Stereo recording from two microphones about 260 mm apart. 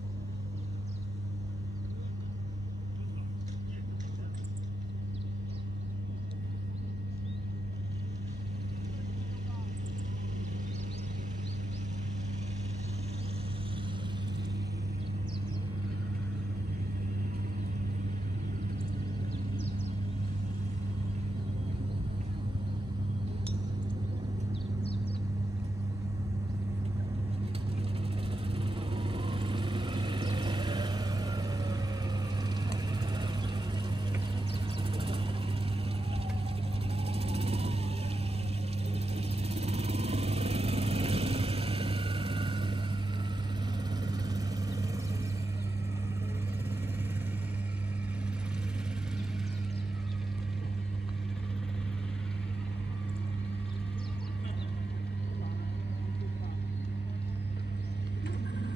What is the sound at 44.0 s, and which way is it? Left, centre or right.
Vehicle, centre.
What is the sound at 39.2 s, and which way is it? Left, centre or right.
Vehicle, right.